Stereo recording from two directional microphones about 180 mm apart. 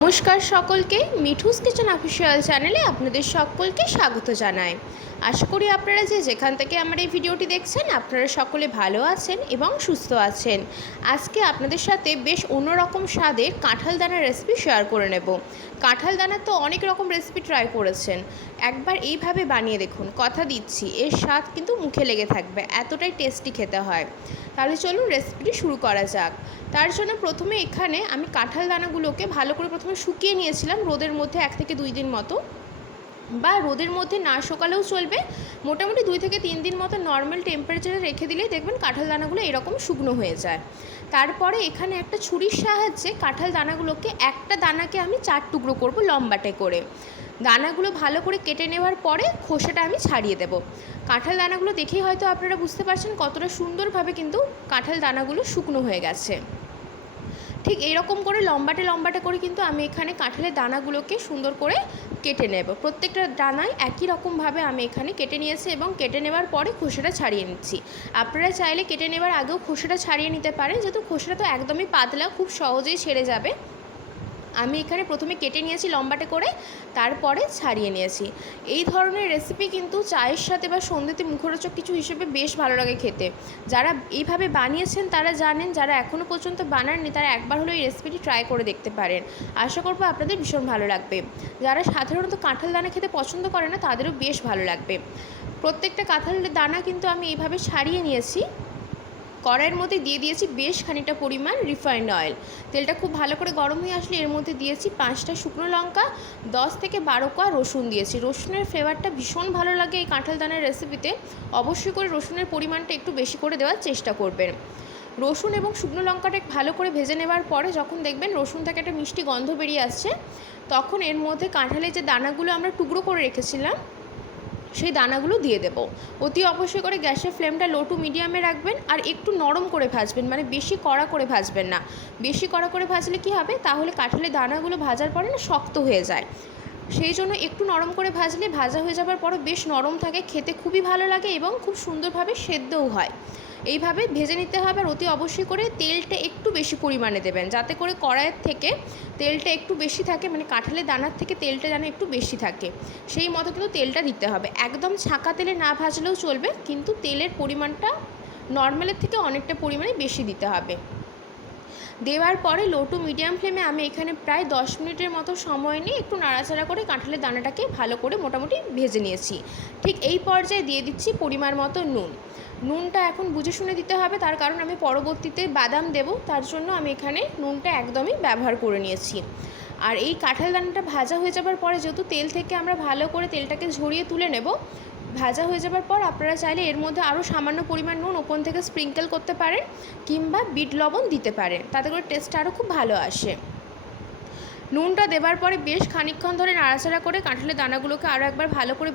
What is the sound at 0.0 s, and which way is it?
A woman's voice, 50° left (ahead or behind).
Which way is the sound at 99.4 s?
40° left (ahead or behind).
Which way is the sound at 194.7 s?
45° left (ahead or behind).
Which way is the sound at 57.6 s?
45° left (ahead or behind).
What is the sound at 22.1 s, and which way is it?
A woman's voice, 50° left (ahead or behind).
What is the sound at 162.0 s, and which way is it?
A woman's voice, 45° left (ahead or behind).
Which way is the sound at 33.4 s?
40° left (ahead or behind).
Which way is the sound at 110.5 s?
40° left (ahead or behind).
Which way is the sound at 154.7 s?
45° left (ahead or behind).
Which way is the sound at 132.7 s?
40° left (ahead or behind).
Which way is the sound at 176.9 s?
35° left (ahead or behind).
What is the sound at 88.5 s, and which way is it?
A woman's voice, 45° left (ahead or behind).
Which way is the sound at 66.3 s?
40° left (ahead or behind).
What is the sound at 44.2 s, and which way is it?
A woman's voice, 50° left (ahead or behind).